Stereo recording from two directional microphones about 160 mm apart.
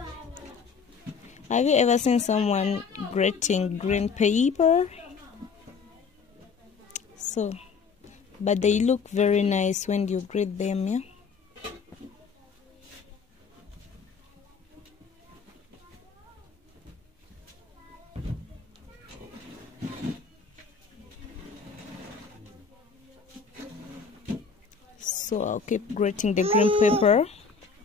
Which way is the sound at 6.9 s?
45° left (ahead or behind).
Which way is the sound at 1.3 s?
45° left (ahead or behind).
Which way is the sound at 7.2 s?
45° left (ahead or behind).